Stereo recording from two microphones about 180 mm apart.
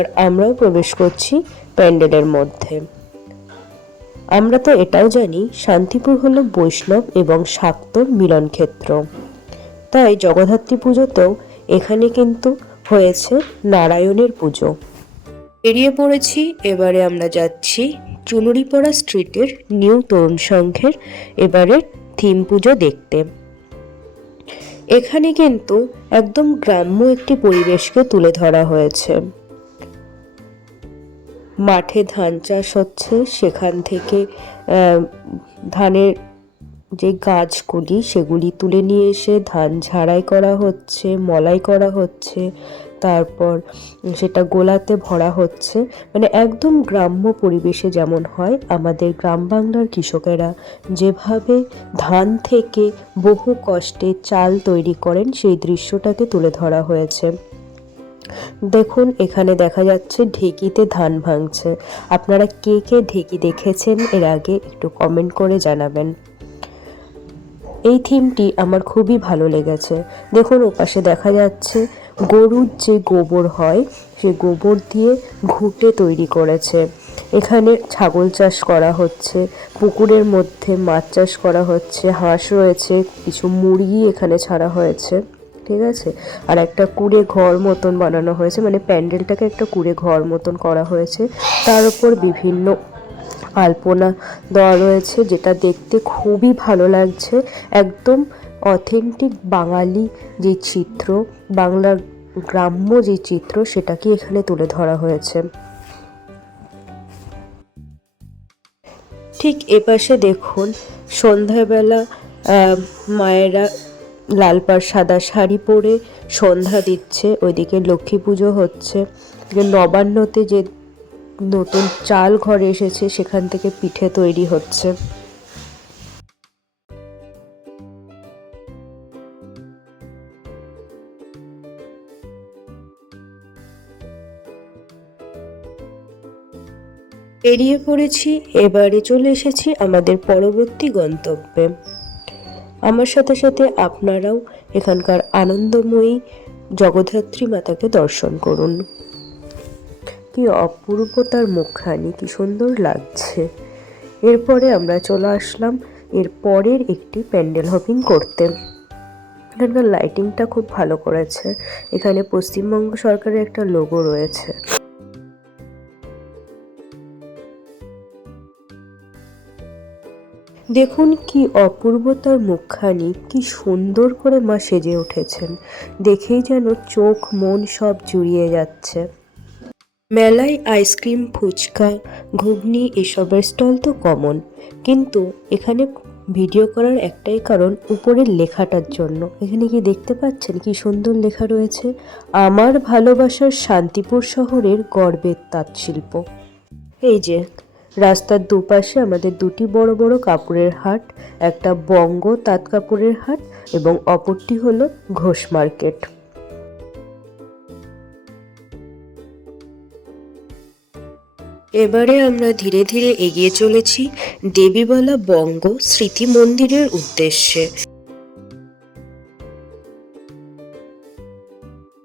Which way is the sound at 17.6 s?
55° left (ahead or behind).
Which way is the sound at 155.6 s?
10° left (ahead or behind).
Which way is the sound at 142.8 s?
35° left (ahead or behind).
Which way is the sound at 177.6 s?
15° left (ahead or behind).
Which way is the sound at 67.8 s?
30° left (ahead or behind).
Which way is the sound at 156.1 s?
20° left (ahead or behind).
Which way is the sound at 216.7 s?
Centre (ahead or behind).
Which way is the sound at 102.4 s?
15° left (ahead or behind).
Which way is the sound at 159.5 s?
15° left (ahead or behind).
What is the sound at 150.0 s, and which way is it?
Speech, 20° left (ahead or behind).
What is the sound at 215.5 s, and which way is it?
A woman's voice, 55° left (ahead or behind).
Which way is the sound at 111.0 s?
35° left (ahead or behind).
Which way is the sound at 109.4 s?
40° left (ahead or behind).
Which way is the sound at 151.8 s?
15° left (ahead or behind).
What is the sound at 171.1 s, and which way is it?
A woman's voice, 30° left (ahead or behind).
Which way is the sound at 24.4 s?
45° left (ahead or behind).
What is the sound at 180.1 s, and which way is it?
A woman's voice, 45° left (ahead or behind).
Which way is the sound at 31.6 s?
35° left (ahead or behind).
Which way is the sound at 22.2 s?
50° left (ahead or behind).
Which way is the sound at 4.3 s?
35° left (ahead or behind).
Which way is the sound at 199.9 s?
25° left (ahead or behind).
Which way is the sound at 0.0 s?
40° left (ahead or behind).